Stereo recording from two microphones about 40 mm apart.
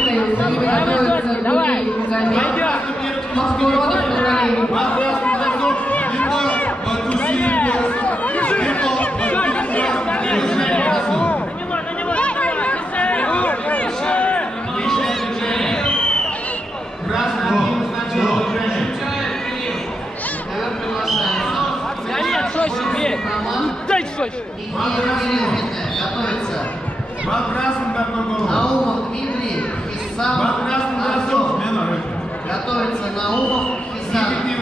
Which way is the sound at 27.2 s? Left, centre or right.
Centre.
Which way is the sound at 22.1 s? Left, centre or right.
Centre.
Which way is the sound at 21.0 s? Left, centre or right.
Centre.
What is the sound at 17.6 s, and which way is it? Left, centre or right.
Music, centre.